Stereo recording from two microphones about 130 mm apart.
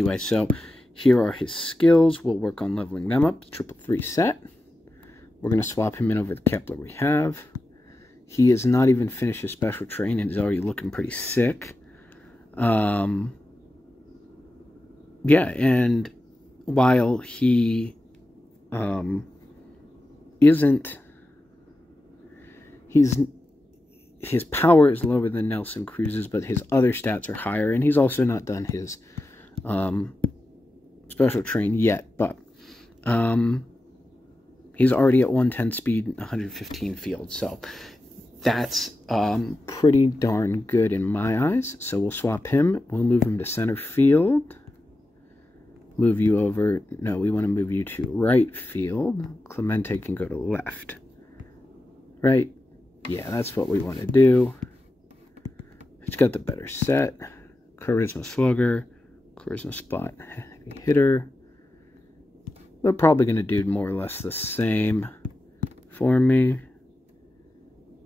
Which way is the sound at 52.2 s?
15° left (ahead or behind).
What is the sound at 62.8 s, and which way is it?
Speech, 20° left (ahead or behind).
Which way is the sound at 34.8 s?
10° left (ahead or behind).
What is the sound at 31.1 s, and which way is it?
Speech, 10° left (ahead or behind).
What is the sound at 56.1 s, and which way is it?
Speech, 10° left (ahead or behind).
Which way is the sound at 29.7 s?
10° left (ahead or behind).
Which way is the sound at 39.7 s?
30° left (ahead or behind).